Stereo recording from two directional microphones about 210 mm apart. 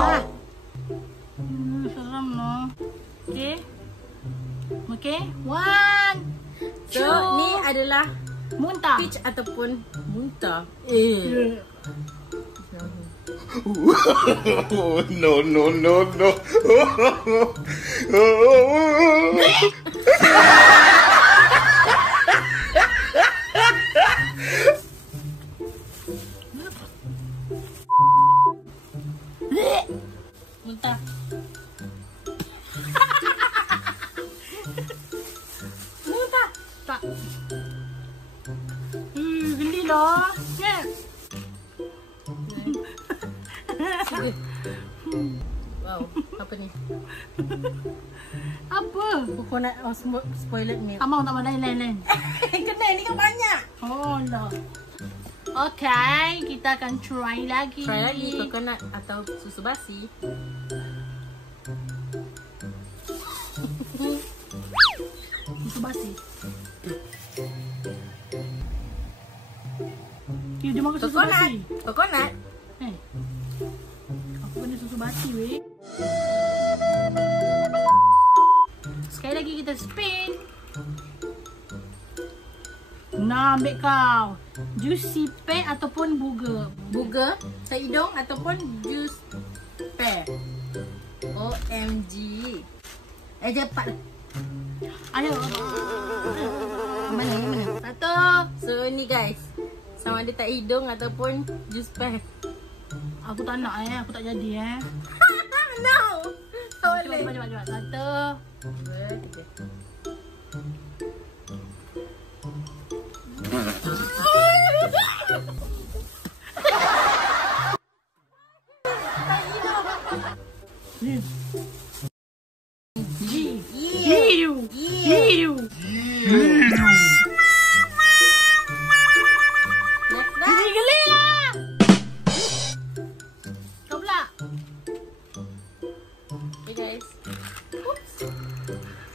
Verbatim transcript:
Ah. Hmm, serem no. Okay. Okay. One. So, two. Ni adalah muntah. Peach ataupun muntah. Eh. No, no, no, no. Muntah. Muntah. Tak. Hmm, geli lah. Yeah. Wow, apa ni? Apa? Coconut oh, spoiled milk. Amang tak mau lain-lain. Kena ni kan banyak. Oh lah. Okay, kita akan try lagi. Try lagi coconut atau susu basi. Susu basi. Dia makan susu basi. Coconut. Eh. Aku kena susu basi weh. Sekali lagi kita spin. Nah, ambil kau. Juicy pear ataupun buger. Buger, hidung ataupun juice pear. O M G. Eh, cepat. Ayo. Mana, mana? Satu. So, ni guys. Sama ada tak hidung ataupun juice pear. Aku tak nak eh. Aku tak jadi eh. No. Tak boleh. Cepat, cepat, cepat. Satu. Dua, tiga. G. Ew. Ew. Geli-geli lah. Kau pula. Okay guys. Oops.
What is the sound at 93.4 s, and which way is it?
A woman's voice, 15° left (ahead or behind).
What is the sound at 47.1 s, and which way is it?
Speech, centre (ahead or behind).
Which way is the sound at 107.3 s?
Centre (ahead or behind).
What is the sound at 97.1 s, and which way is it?
Insect, 15° left (ahead or behind).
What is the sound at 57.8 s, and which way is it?
A child's voice, 15° left (ahead or behind).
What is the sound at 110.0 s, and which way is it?
Music, centre (ahead or behind).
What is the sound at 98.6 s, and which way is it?
A woman's voice, 15° left (ahead or behind).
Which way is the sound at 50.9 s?
5° left (ahead or behind).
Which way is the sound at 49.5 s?
15° left (ahead or behind).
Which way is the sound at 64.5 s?
Centre (ahead or behind).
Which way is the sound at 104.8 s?
15° left (ahead or behind).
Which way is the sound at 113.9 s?
25° left (ahead or behind).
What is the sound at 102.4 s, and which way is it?
Speech, centre (ahead or behind).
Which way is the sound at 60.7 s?
Centre (ahead or behind).